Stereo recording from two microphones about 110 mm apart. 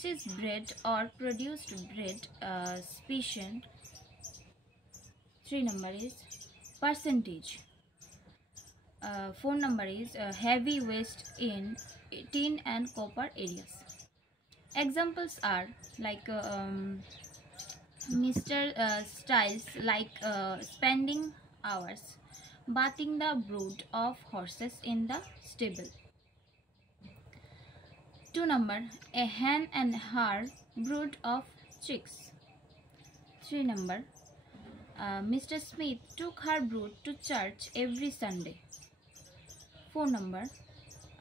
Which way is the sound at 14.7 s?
50° left (ahead or behind).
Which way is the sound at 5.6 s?
45° left (ahead or behind).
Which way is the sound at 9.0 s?
50° left (ahead or behind).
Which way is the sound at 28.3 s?
50° left (ahead or behind).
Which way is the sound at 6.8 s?
55° left (ahead or behind).